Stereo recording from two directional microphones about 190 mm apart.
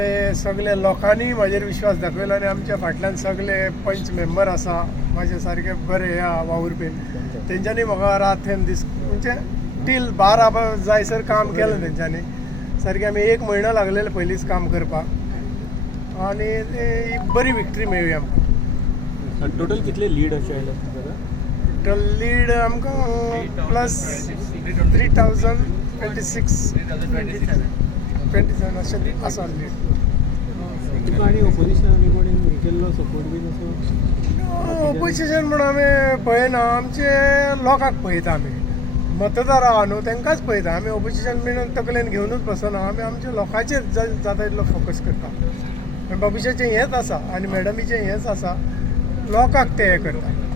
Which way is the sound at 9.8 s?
15° left (ahead or behind).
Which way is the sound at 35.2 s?
20° left (ahead or behind).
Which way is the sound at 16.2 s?
15° left (ahead or behind).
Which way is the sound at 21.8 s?
15° left (ahead or behind).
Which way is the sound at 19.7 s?
25° left (ahead or behind).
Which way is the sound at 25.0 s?
20° left (ahead or behind).